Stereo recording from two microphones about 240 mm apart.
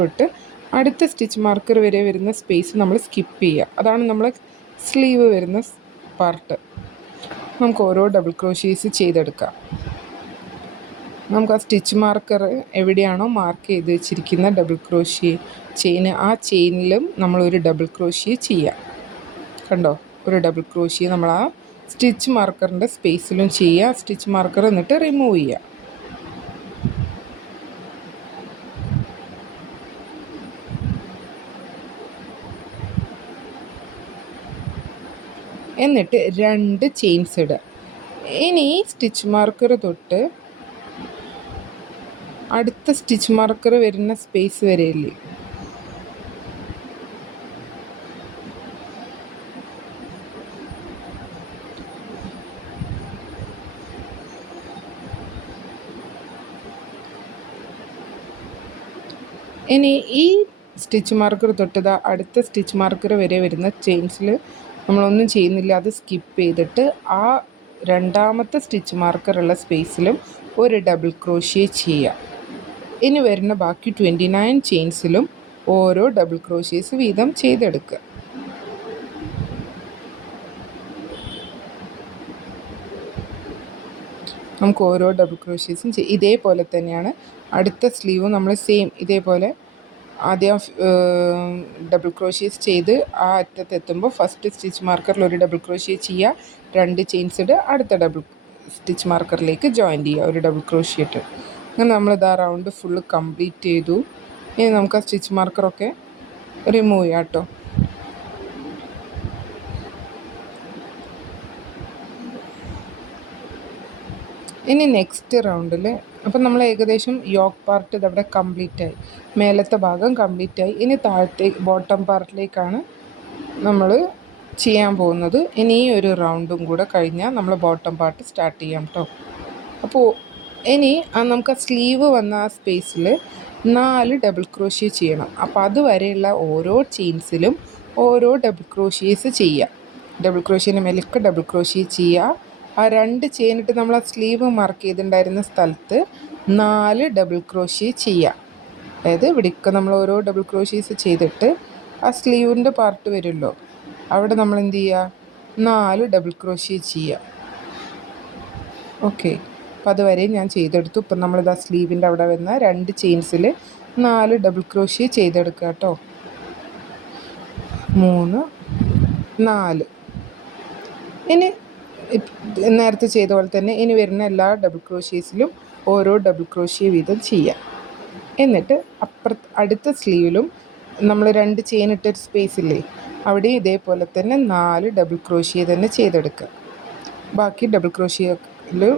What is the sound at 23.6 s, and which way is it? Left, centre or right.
Speech, right.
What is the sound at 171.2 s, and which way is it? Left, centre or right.
A woman's voice, right.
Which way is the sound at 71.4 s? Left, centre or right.
Right.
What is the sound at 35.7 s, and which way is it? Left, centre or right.
Speech, right.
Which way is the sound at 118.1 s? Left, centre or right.
Right.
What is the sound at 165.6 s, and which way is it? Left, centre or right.
Speech, right.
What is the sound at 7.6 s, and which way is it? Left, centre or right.
Speech, right.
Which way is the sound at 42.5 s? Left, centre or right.
Right.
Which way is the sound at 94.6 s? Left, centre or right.
Right.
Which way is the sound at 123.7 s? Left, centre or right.
Right.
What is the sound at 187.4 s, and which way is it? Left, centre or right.
Speech, right.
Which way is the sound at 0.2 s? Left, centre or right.
Right.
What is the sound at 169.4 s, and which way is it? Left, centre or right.
Speech, right.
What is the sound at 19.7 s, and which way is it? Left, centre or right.
Speech, right.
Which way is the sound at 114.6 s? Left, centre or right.
Right.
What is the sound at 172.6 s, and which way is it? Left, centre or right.
Speech, right.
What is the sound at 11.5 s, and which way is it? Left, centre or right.
Speech, right.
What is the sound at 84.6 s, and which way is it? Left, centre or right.
Speech, right.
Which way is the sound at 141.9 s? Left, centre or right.
Right.